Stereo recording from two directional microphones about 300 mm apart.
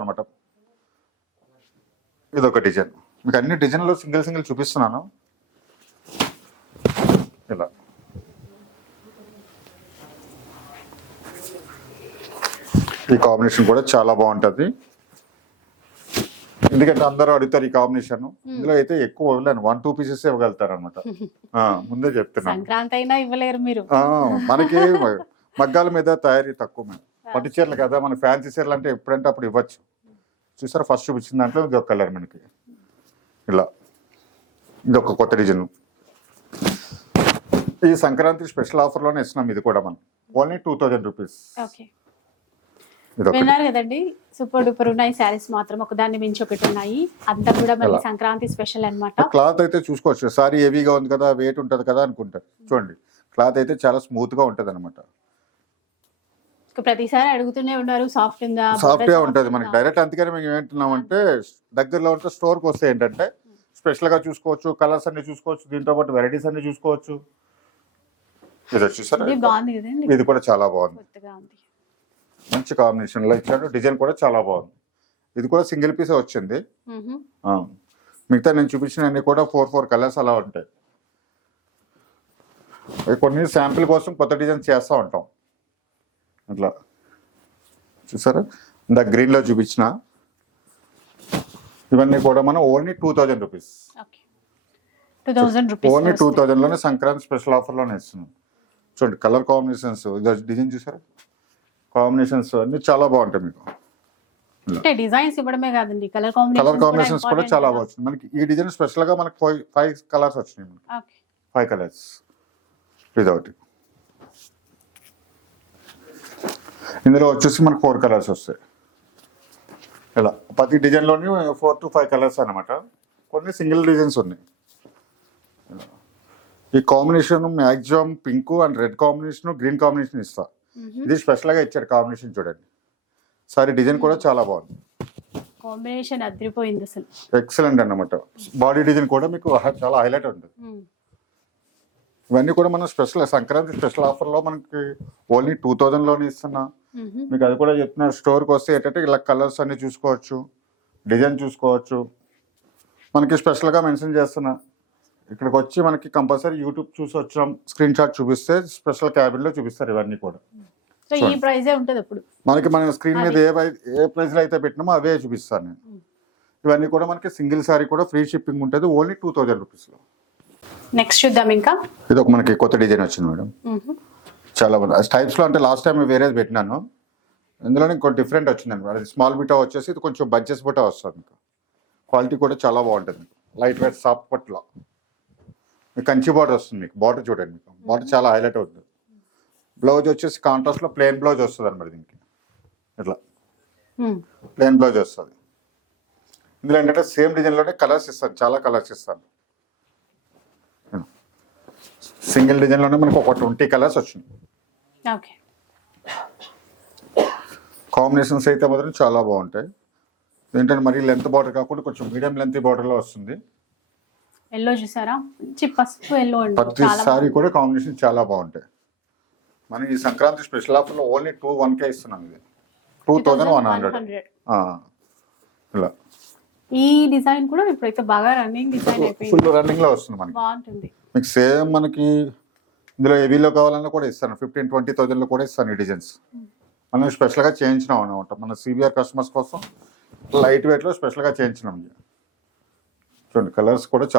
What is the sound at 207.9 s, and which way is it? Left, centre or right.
A man's voice, centre.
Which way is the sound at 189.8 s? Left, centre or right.
Centre.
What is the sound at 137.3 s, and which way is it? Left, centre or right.
Speech, centre.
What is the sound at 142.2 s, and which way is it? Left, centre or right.
Speech, centre.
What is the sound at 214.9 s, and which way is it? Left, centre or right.
Speech, centre.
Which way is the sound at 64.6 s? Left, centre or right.
Centre.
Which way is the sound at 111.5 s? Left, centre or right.
Centre.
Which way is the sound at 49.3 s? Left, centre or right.
Centre.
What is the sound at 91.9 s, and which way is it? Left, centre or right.
Speech, centre.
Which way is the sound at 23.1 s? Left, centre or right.
Centre.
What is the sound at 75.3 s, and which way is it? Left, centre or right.
Speech, centre.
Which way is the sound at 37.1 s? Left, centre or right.
Centre.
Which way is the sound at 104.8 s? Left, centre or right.
Centre.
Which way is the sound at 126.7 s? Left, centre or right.
Centre.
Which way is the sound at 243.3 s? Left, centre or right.
Centre.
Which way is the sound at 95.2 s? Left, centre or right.
Centre.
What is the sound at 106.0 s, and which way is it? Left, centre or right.
Speech, left.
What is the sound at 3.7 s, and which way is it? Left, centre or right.
Speech, centre.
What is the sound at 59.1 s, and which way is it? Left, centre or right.
Speech, centre.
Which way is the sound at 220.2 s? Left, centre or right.
Centre.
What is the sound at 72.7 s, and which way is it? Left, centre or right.
Speech, centre.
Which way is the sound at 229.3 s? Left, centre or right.
Centre.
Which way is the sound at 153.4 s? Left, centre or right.
Centre.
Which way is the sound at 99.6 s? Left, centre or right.
Centre.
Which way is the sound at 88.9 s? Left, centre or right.
Centre.